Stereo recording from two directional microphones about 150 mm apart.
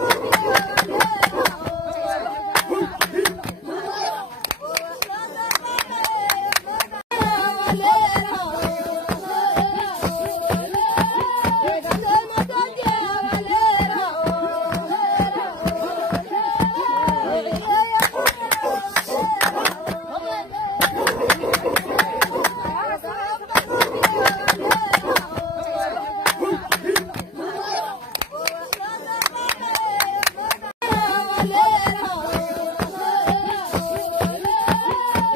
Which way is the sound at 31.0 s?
30° left (ahead or behind).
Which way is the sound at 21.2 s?
10° left (ahead or behind).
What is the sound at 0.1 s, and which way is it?
Music, 5° left (ahead or behind).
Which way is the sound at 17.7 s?
25° left (ahead or behind).